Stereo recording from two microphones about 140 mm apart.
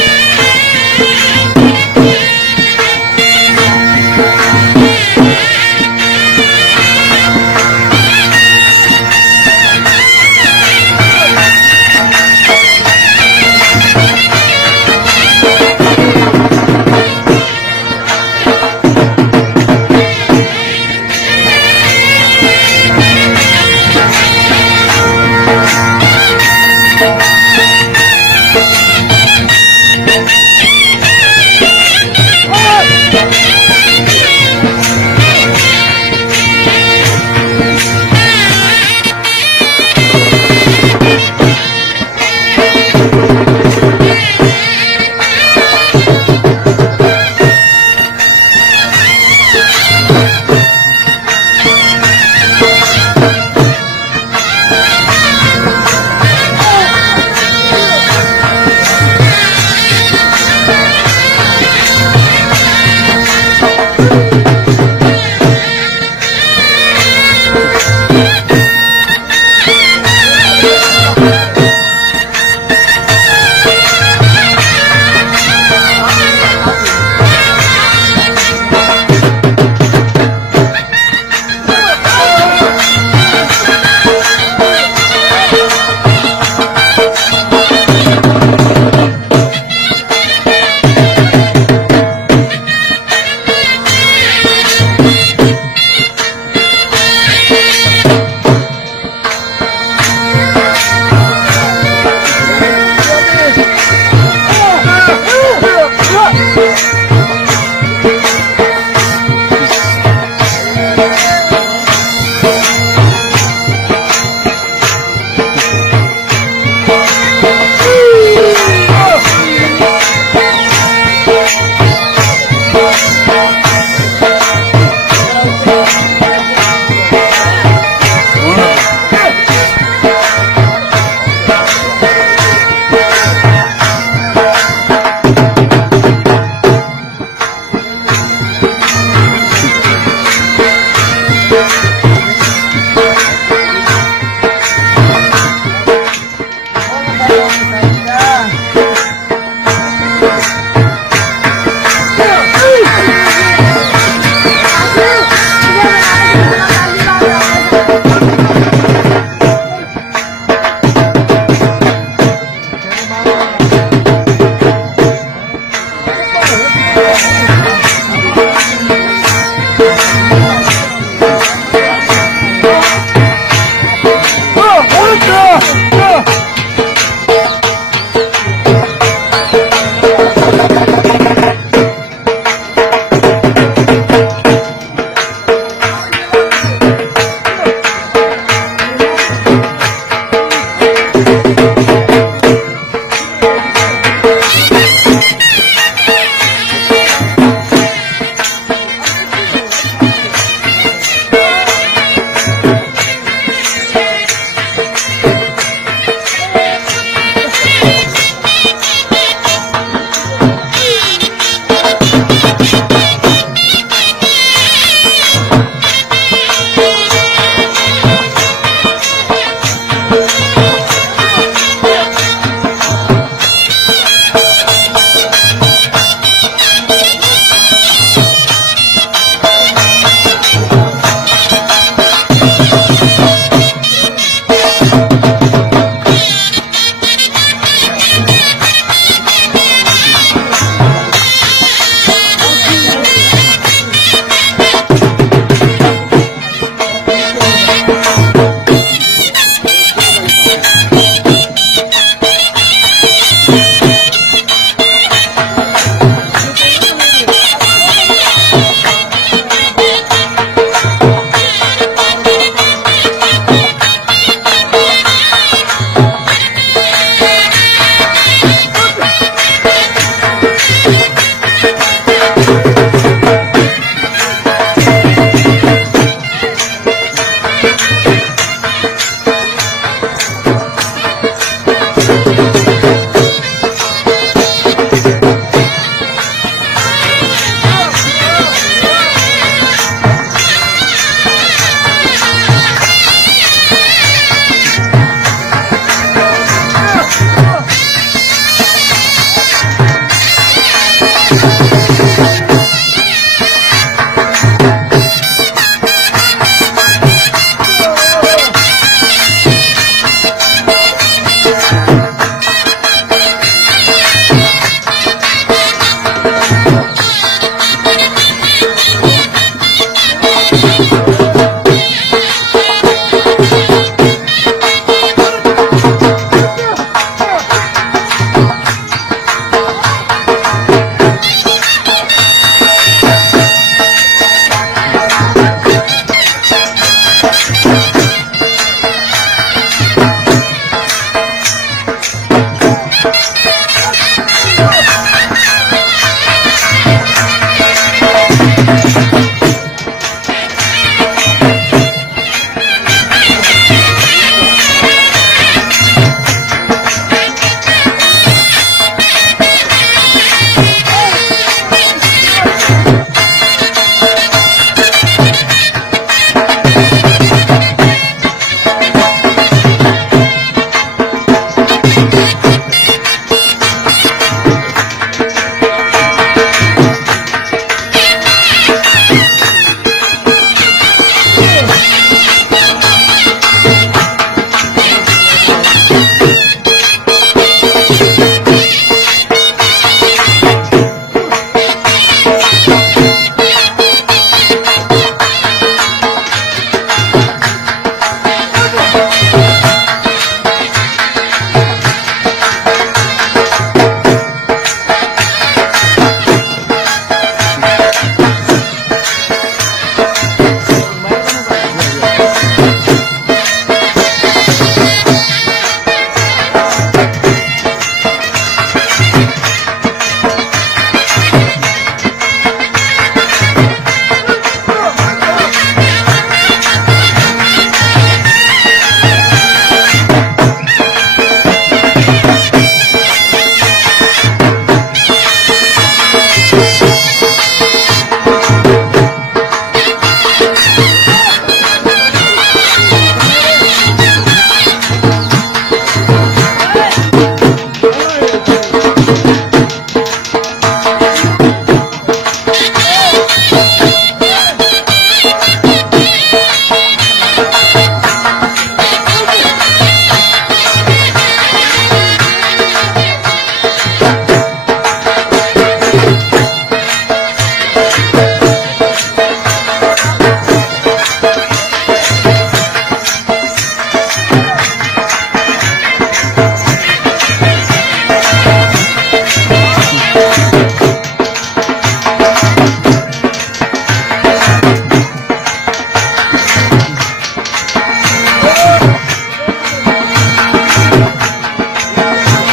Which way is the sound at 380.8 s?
30° left (ahead or behind).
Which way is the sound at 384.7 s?
30° left (ahead or behind).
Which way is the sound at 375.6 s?
15° right (ahead or behind).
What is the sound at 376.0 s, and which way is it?
Music, centre (ahead or behind).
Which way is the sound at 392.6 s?
30° left (ahead or behind).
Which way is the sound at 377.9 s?
Centre (ahead or behind).